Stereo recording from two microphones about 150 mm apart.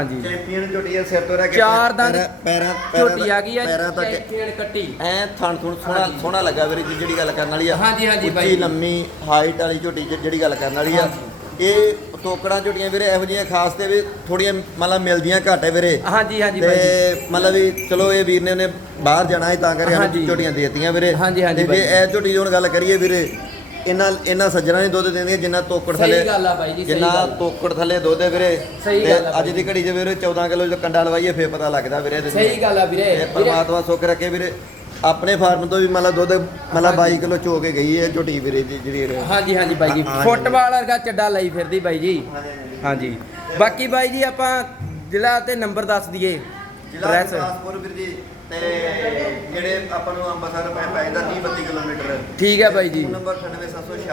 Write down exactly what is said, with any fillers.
ਹਾਂਜੀ ਚੈਂਪੀਅਨ ਝੋਟੀ ਆ ਸਿਰ ਤੋਂ ਰਹਿ ਕੇ ਚਾਰ ਦੰਦ ਪੈਰਾਂ ਝੋਟੀ ਆ ਗਈ ਆ ਚੈਂਪੀਅਨ ਕੱਟੀ ਐ ਥਣ ਥਣ ਸੋਹਣਾ ਸੋਹਣਾ ਲੱਗਾ ਵੀਰੇ ਜਿਹੜੀ ਗੱਲ ਕਰਨ ਵਾਲੀ ਆ ਹਾਂਜੀ ਹਾਂਜੀ ਬਾਈ ਲੰਮੀ ਹਾਈਟ ਵਾਲੀ ਝੋਟੀ ਜਿਹੜੀ ਗੱਲ ਕਰਨ ਵਾਲੀ ਆ ਇਹ ਤੋਕੜਾਂ ਝੋਟੀਆਂ ਵੀਰੇ ਇਹੋ ਜਿਹੀਆਂ ਖਾਸ ਤੇ ਵੀ ਥੋੜੀਆਂ ਮਤਲਬ ਮਿਲਦੀਆਂ ਘੱਟ ਹੈ ਵੀਰੇ ਹਾਂਜੀ ਹਾਂਜੀ ਤੇ ਮਤਲਬ ਵੀ ਚਲੋ ਇਹ ਵੀਰ ਨੇ ਉਹਨੇ ਬਾਹਰ ਜਾਣਾ ਹੈ ਤਾਂ ਕਰਕੇ ਸਾਨੂੰ ਝੋਟੀਆਂ ਦੇ ਦਿੱਤੀਆਂ ਵੀਰੇ ਹਾਂਜੀ ਹਾਂਜੀ ਜੇ ਇਹ ਝੋਟੀ ਦੀ ਹੁਣ ਗੱਲ ਕਰੀਏ ਵੀਰੇ ਇਹਨਾਂ ਇਹਨਾਂ ਸੱਜਣਾ ਨੇ ਦੁੱਧ ਦਿੰਦੀਆਂ ਜਿੰਨਾ ਤੋਕੜ ਥੱਲੇ ਸਹੀ ਗੱਲ ਆ ਬਾਈ ਜੀ ਜਿੰਨਾ ਤੋਕੜ ਥੱਲੇ ਦੁੱਧ ਹੈ ਵੀਰੇ ਤੇ ਅੱਜ ਦੀ ਘੜੀ 'ਚ ਵੀਰੇ ਚੌਦਾਂ ਕਿਲੋ ਜਦੋਂ ਕੰਡਾ ਲਵਾਈਏ ਫੇਰ ਪਤਾ ਲੱਗਦਾ ਵੀਰੇ ਸਹੀ ਗੱਲ ਆ ਵੀਰੇ ਪਰਮਾਤਮਾ ਸੁੱਖ ਰੱਖੇ ਵੀਰੇ ਆਪਣੇ ਫਾਰਮ ਤੋਂ ਵੀ ਮਤਲਬ ਦੁੱਧ ਮਤਲਬ ਬਾਈ ਕਿਲੋ ਚੋ ਕੇ ਗਈ ਹੈ ਝੋਟੀ ਵੀਰੇ ਦੀ ਜਿਹੜੀ ਹਾਂਜੀ ਹਾਂਜੀ ਬਾਈ ਜੀ ਫੁੱਟਬਾਲ ਵਰਗਾ ਚੱਡਾ ਲਈ ਫਿਰਦੀ ਬਾਈ ਜੀ ਹਾਂਜੀ ਬਾਕੀ ਬਾਈ ਜੀ ਆਪਾਂ ਜ਼ਿਲ੍ਹਾ ਤੇ ਨੰਬਰ ਦੱਸ ਦਈਏ ਜ਼ਿਲ੍ਹਾ ਗੁਰਦਾਸਪੁਰ ਵੀਰ ਜੀ ਤੇ ਜਿਹੜੇ ਆਪਾਂ ਨੂੰ ਅੰਮ੍ਰਿਤਸਰ ਪੈਂਦਾ ਤੀਹ ਬੱਤੀ ਕਿਲੋਮੀਟਰ ਠੀਕ ਹੈ ਬਾਈ ਜੀ ਨੰਬਰ ਅਠਾਨਵੇਂ ਸੱਤ ਸੌ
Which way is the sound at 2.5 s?
45° left (ahead or behind).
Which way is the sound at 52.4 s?
25° left (ahead or behind).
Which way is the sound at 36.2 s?
20° left (ahead or behind).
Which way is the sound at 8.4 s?
20° left (ahead or behind).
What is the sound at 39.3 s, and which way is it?
Speech, 30° left (ahead or behind).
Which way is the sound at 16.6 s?
20° left (ahead or behind).